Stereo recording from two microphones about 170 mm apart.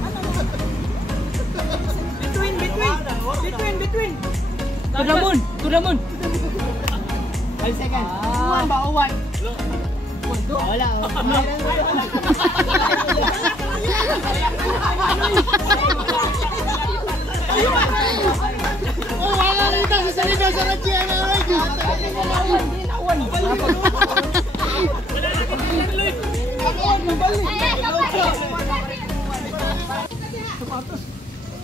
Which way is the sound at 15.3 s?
20° right (ahead or behind).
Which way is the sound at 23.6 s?
15° right (ahead or behind).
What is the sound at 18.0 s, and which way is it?
Music, 25° right (ahead or behind).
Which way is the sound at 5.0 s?
5° right (ahead or behind).